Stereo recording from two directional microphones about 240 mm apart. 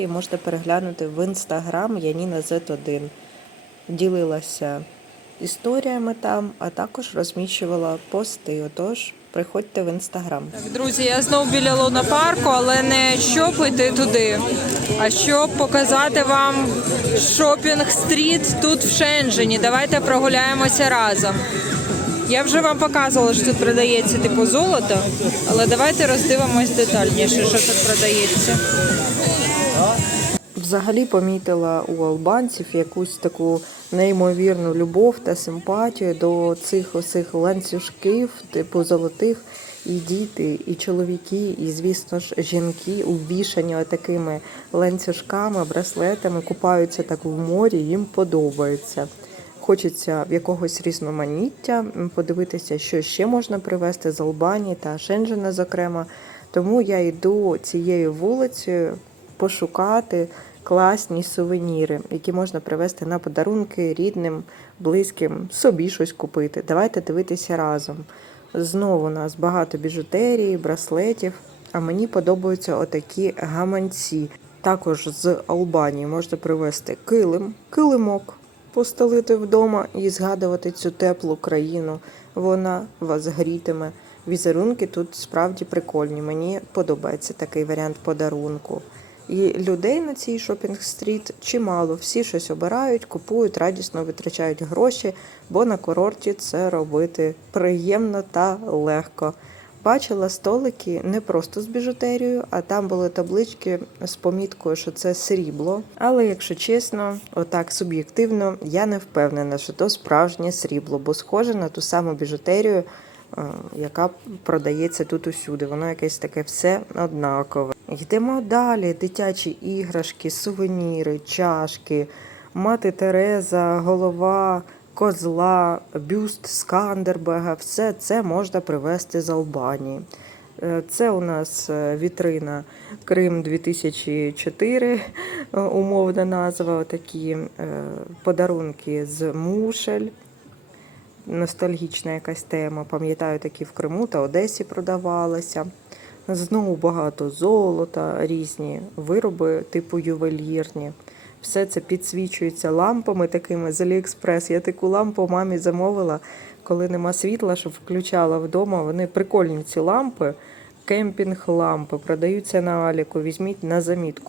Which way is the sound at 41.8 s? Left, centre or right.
Centre.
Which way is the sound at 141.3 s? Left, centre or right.
Centre.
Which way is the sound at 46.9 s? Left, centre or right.
Centre.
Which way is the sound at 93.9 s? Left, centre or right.
Centre.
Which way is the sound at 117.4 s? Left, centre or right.
Centre.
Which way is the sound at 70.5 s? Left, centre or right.
Centre.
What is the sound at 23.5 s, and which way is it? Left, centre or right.
Speech, centre.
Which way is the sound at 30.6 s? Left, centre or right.
Centre.